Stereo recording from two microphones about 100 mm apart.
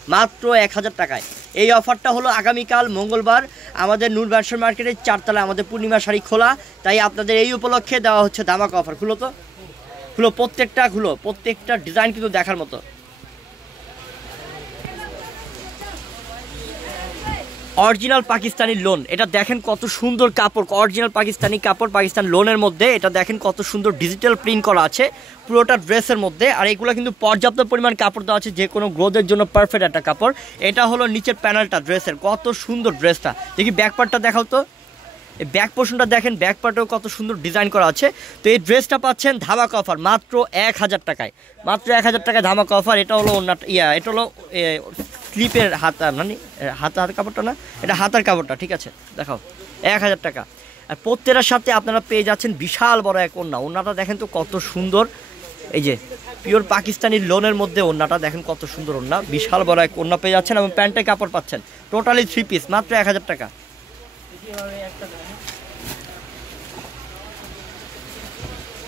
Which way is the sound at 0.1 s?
5° left (ahead or behind).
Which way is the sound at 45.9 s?
5° left (ahead or behind).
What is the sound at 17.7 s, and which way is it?
Speech, 10° left (ahead or behind).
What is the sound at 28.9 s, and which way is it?
Speech, 40° left (ahead or behind).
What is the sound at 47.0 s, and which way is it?
Speech, centre (ahead or behind).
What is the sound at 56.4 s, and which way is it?
Speech, 5° left (ahead or behind).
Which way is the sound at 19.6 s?
30° left (ahead or behind).